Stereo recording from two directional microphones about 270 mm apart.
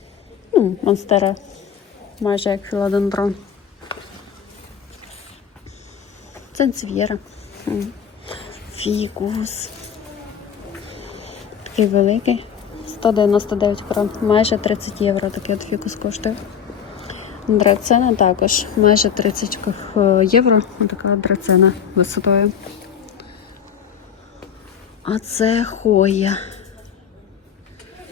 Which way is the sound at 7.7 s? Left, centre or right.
Centre.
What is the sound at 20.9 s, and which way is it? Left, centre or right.
Speech, left.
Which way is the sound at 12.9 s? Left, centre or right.
Centre.